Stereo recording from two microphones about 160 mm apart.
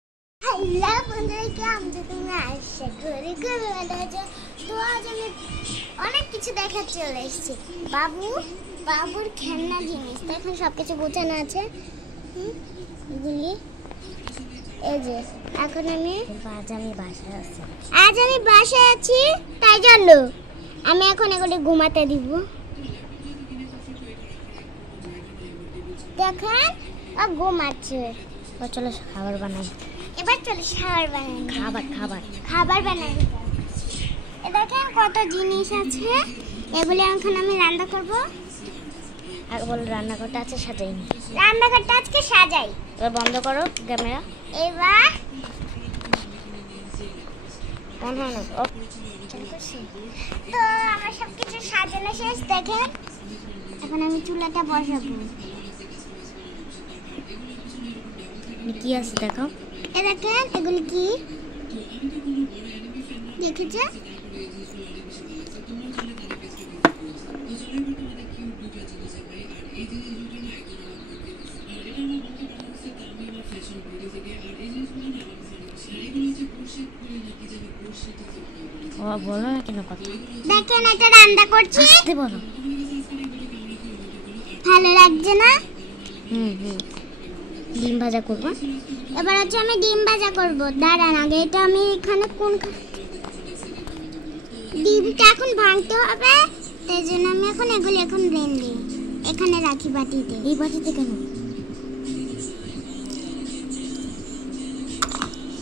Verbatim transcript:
Hello বন্ধুরা, আমাদের তোমরা আশা করি খুবই ভালো আছো। তো আজ আমি অনেক কিছু দেখার চলে এসেছি। বাবু বাবুর খেলনা জিনিস তো এখন সব কিছু গোছানো আছে। এগুলি এই যে এখন আমি আজ আমি বাসায় আছি আজ আমি বাসায় আছি তাই জানো আমি এখন এগুলি ঘুমাতে দিব। দেখেন ও ঘুমাচ্ছে। ও চলো খাবার বানাই। এবার চলো খাবার বানাই। খাবার খাবার খাবার বানাই। এ দেখেন কত জিনিস আছে, এগুলি এখন আমি রান্না করব। আর বল রান্নাঘরটা আছে সাজাই নি। রান্নাঘরটা আজকে সাজাই। এবার বন্ধ করো ক্যামেরা। এবার অন হয় না। ও তো আমার সব কিছু সাজানো শেষ। দেখেন এখন আমি চুলাটা বসাবো। কি আছে দেখো। এ দেখেন এগুলি কি দেখেছে? ও বলো না কেন কথা। দেখেন এটা রান্না করছি। আস্তে বলো। ভালো লাগছে না? হুম হুম ডিম ভাজা করব। এবার হচ্ছে আমি ডিম ভাজা করব। দাঁড়ান আগে এটা আমি এখানে কোন ডিমটা এখন ভাঙতে হবে, তাই জন্য আমি এখন এগুলো এখন রেঁধে এখানে রাখি বাটিতে। এই বাটিতে কেন?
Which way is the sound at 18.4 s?
40° right (ahead or behind).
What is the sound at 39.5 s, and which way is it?
A woman's voice, 5° left (ahead or behind).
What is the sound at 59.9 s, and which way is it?
A child's voice, 90° right.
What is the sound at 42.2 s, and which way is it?
A woman's voice, 5° right (ahead or behind).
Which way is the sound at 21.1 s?
35° right (ahead or behind).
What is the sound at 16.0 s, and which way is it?
A child's voice, 40° right (ahead or behind).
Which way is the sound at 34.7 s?
70° right (ahead or behind).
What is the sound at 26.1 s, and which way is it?
Speech, 35° right (ahead or behind).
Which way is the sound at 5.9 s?
5° right (ahead or behind).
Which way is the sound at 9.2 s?
50° right (ahead or behind).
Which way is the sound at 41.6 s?
15° right (ahead or behind).